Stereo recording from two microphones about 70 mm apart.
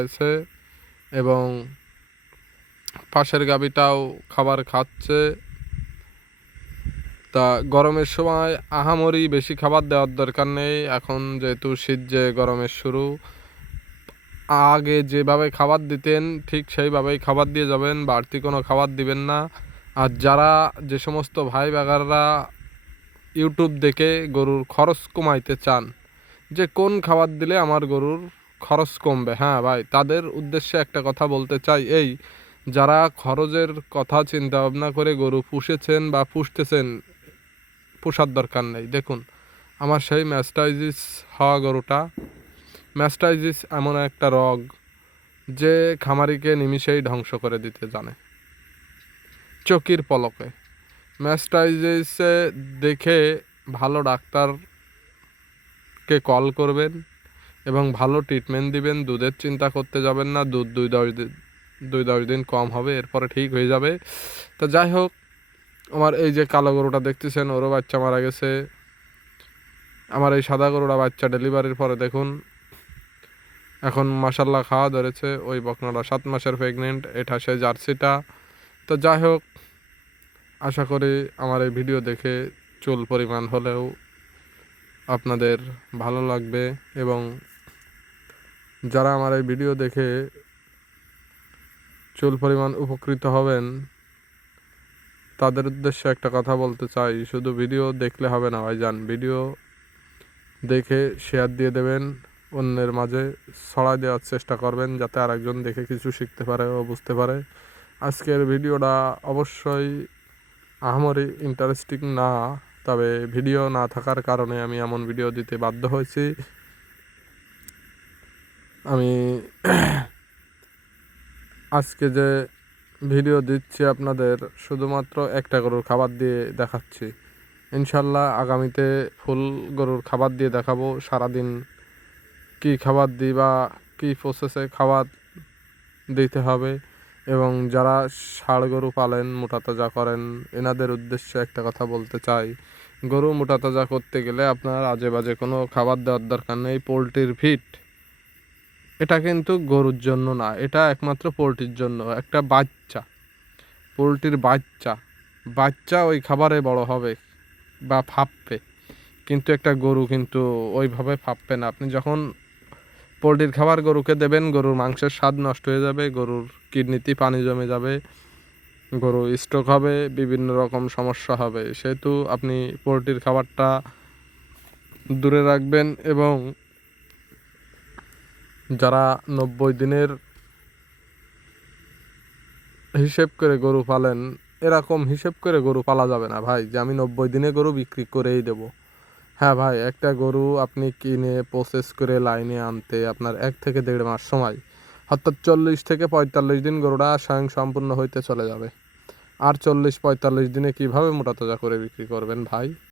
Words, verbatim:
হয়েছে এবং পাশের গাভীটাও খাবার খাচ্ছে। তা গরমের সময় আহামরি বেশি খাবার দেওয়ার দরকার নেই, এখন যেহেতু শীত যে গরমের শুরু, আগে যেভাবে খাবার দিতেন ঠিক সেইভাবেই খাবার দিয়ে যাবেন, বাড়তি কোনো খাবার দিবেন না। আর যারা যে সমস্ত ভাই বাগাররা ইউটিউব দেখে গরুর খরচ কমাইতে চান যে কোন খাবার দিলে আমার গরুর খরচ কমবে, হ্যাঁ ভাই তাদের উদ্দেশ্যে একটা কথা বলতে চাই, এই যারা খরচের কথা চিন্তা ভাবনা করে গরু পুষেছেন বা পুষতেছেন, পোষার দরকার নেই। দেখুন আমার সেই ম্যাস্টাইটিস হওয়া গরুটা, ম্যাস্টাইটিস এমন একটা রোগ যে খামারিকে নিমিষেই ধ্বংস করে দিতে জানে চকির পলকে। ম্যাস্টাইটিসে দেখে ভালো ডাক্তারকে কল করবেন এবং ভালো ট্রিটমেন্ট দিবেন, দুধের চিন্তা করতে যাবেন না, দুধ দুই দশ দিন দুই দশ দিন কম হবে, এরপরে ঠিক হয়ে যাবে। তো যাই হোক, আমার এই যে কালো গরুটা দেখতেছেন ওরও বাচ্চা মারা গেছে। আমার এই সাদা গরুটা বাচ্চা ডেলিভারির পরে দেখুন এখন মাশাল্লাহ খাওয়া ধরেছে। ওই বকনাটা সাত মাসের প্রেগনেন্ট, এটা সে জার্সিটা। তো যাই হোক, আশা করি আমার এই ভিডিও দেখে চুল পরিমাণ হলেও আপনাদের ভালো লাগবে এবং যারা আমার এই ভিডিও দেখে চুল পরিমাণ উপকৃত হবেন তাদের উদ্দেশ্যে একটা কথা বলতে চাই, শুধু ভিডিও দেখলে হবে না ভাইজান, ভিডিও দেখে শেয়ার দিয়ে দেবেন, অন্যের মাঝে ছড়াই দেওয়ার চেষ্টা করবেন যাতে আরেকজন দেখে কিছু শিখতে পারে ও বুঝতে পারে। আজকের ভিডিওটা অবশ্যই আহামরি ইন্টারেস্টিং না, তবে ভিডিও না থাকার কারণে আমি এমন ভিডিও দিতে বাধ্য হয়েছি। আমি আজকে যে ভিডিও দিচ্ছি আপনাদের শুধুমাত্র একটা গরুর খাবার দিয়ে দেখাচ্ছি, ইনশাল্লাহ আগামীতে ফুল গরুর খাবার দিয়ে দেখাবো। সারাদিন কি খাবার দিই বা কী প্রসেসে খাবার দিতে হবে এবং যারা ষাঁড় গরু পালেন মোটাতাজা করেন এনাদের উদ্দেশ্যে একটা কথা বলতে চাই, গরু মোটাতাজা করতে গেলে আপনার আজে বাজে কোনো খাবার দেওয়ার দরকার নেই। পোলট্রির ফিড এটা কিন্তু গরুর জন্য না, এটা একমাত্র পোলট্রির জন্য। একটা বাচ্চা পোলট্রির বাচ্চা বাচ্চা ওই খাবারে বড় হবে বা ফাঁপবে, কিন্তু একটা গরু কিন্তু ওইভাবে ফাঁপবে না। আপনি যখন পোলট্রির খাবার গরুকে দেবেন গরুর মাংসের স্বাদ নষ্ট হয়ে যাবে, গরুর কিডনিতে পানি জমে যাবে, গরু স্ট্রোক হবে, বিভিন্ন রকম সমস্যা হবে। সেহেতু আপনি পোলট্রির খাবারটা দূরে রাখবেন এবং যারা নব্বই দিনের হিসেব করে গরু পালেন, এরকম হিসেব করে গরু পালা যাবে না ভাই যে আমি নব্বই দিনে গরু বিক্রি করেই দেব। হ্যাঁ ভাই, একটা গরু আপনি কিনে প্রসেস করে লাইনে আনতে আপনার এক থেকে দেড় মাস সময়, অর্থাৎ চল্লিশ থেকে পঁয়তাল্লিশ দিন গরুটা স্বয়ং সম্পূর্ণ হইতে চলে যাবে। আর চল্লিশ পঁয়তাল্লিশ দিনে কীভাবে মোটাতাজা করে বিক্রি করবেন ভাই?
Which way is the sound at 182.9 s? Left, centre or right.
Right.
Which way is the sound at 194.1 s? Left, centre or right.
Right.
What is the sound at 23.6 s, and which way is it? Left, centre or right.
Speech, centre.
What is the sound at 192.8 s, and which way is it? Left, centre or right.
Speech, right.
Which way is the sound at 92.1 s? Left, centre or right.
Right.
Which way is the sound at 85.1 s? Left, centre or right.
Right.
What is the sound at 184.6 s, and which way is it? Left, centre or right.
A man's voice, right.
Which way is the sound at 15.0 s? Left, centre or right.
Right.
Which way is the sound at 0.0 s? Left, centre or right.
Right.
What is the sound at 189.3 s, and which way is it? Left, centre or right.
Speech, right.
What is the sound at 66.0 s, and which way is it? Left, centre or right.
A man's voice, centre.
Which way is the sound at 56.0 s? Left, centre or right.
Right.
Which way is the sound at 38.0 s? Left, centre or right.
Right.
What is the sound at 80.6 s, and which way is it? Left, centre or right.
Speech, right.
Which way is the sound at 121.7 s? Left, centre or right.
Right.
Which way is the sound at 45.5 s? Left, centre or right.
Right.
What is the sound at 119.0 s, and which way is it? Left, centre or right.
Speech, right.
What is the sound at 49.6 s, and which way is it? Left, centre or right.
Speech, right.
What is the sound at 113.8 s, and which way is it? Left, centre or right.
Speech, right.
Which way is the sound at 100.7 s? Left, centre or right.
Right.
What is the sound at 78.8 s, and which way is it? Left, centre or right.
Speech, centre.